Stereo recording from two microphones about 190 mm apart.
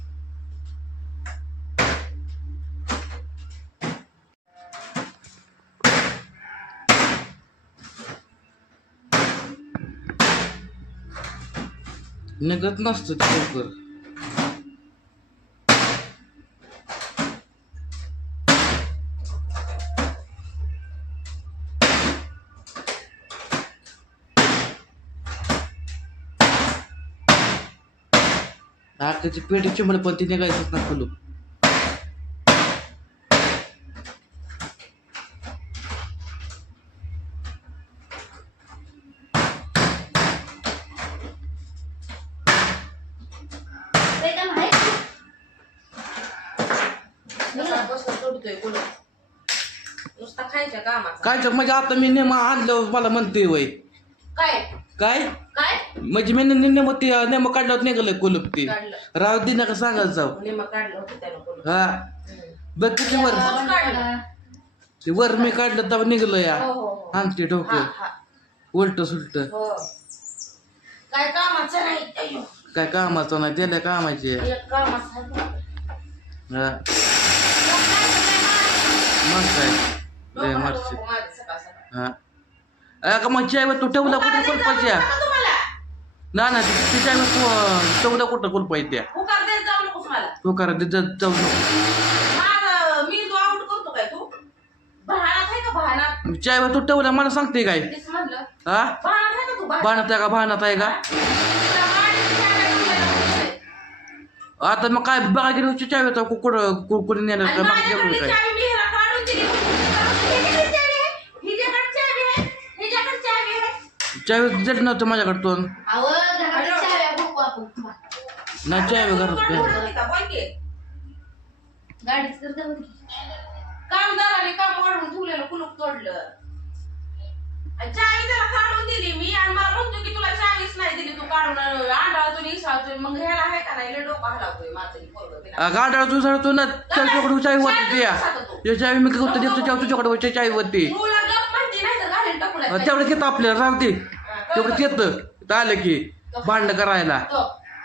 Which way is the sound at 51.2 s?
15° left (ahead or behind).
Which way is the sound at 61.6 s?
20° left (ahead or behind).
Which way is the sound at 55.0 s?
30° left (ahead or behind).